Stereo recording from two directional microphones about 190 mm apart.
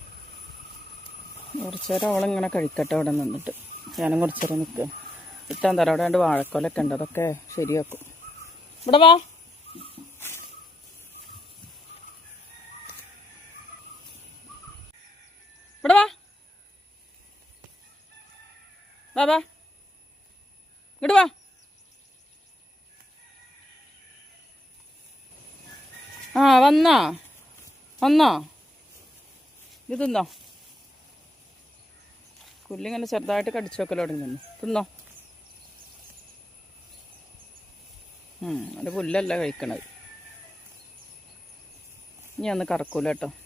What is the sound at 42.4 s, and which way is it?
Speech, 5° left (ahead or behind).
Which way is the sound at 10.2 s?
10° left (ahead or behind).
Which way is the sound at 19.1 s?
5° left (ahead or behind).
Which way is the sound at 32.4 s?
Centre (ahead or behind).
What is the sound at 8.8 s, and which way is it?
Speech, 25° left (ahead or behind).